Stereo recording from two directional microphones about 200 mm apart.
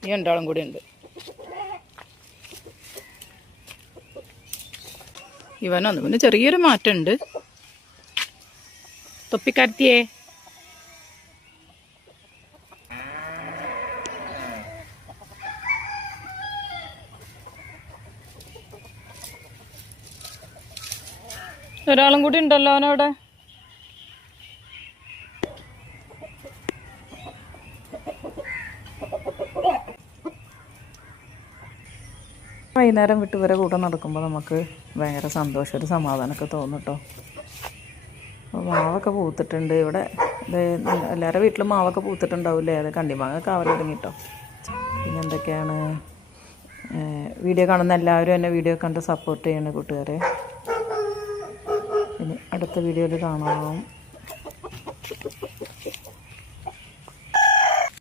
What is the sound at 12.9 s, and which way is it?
Livestock, 50° right (ahead or behind).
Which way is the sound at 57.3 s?
20° left (ahead or behind).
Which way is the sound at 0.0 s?
Centre (ahead or behind).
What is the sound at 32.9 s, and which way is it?
Speech, 15° left (ahead or behind).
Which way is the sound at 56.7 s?
35° left (ahead or behind).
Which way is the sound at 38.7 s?
20° left (ahead or behind).